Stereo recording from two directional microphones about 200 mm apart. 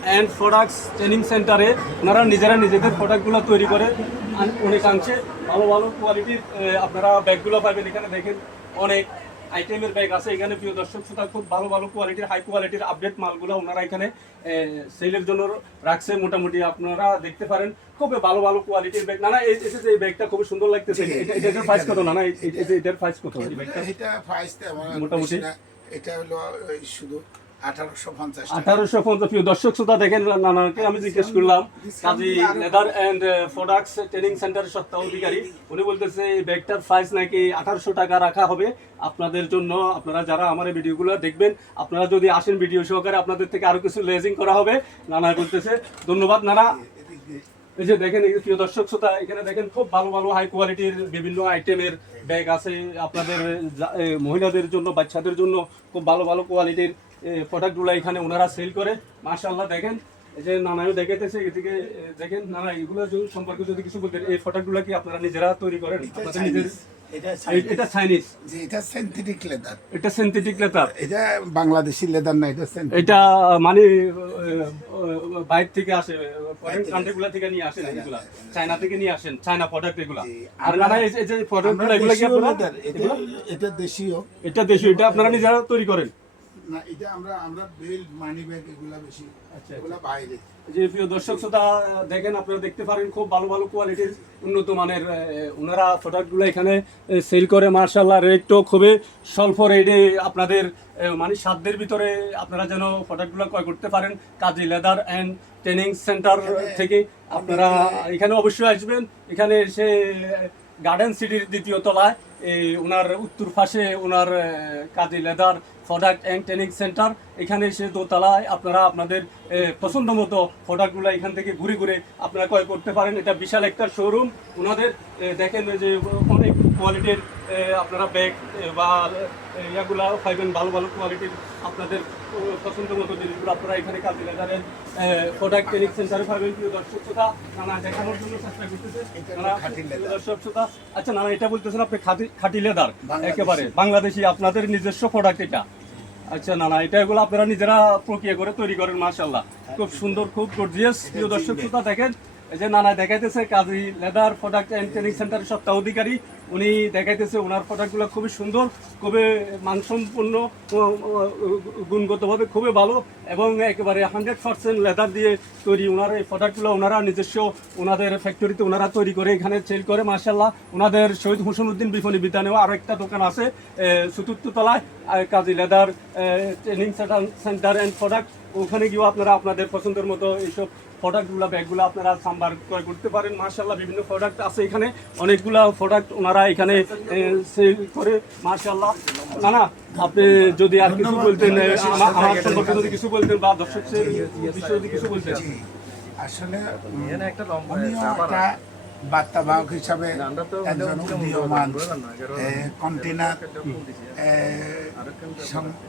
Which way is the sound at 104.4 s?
15° left (ahead or behind).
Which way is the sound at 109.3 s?
15° left (ahead or behind).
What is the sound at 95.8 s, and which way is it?
Speech, 25° left (ahead or behind).